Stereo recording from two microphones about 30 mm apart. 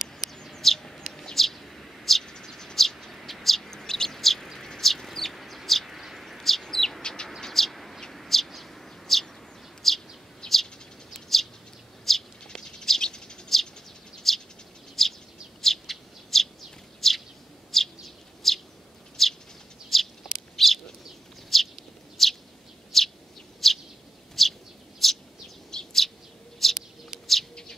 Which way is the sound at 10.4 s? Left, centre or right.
Left.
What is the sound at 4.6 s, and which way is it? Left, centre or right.
Chicken, centre.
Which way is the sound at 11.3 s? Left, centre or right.
Centre.